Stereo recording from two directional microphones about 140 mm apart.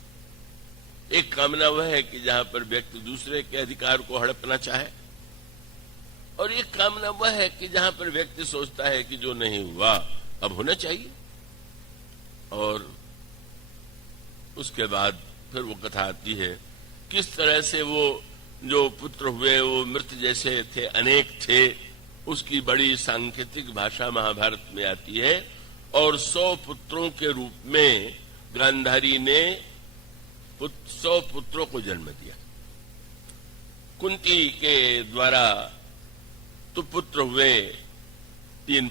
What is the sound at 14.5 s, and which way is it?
A man's voice, 35° left (ahead or behind).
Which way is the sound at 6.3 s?
35° left (ahead or behind).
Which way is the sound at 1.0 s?
35° left (ahead or behind).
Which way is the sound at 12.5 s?
35° left (ahead or behind).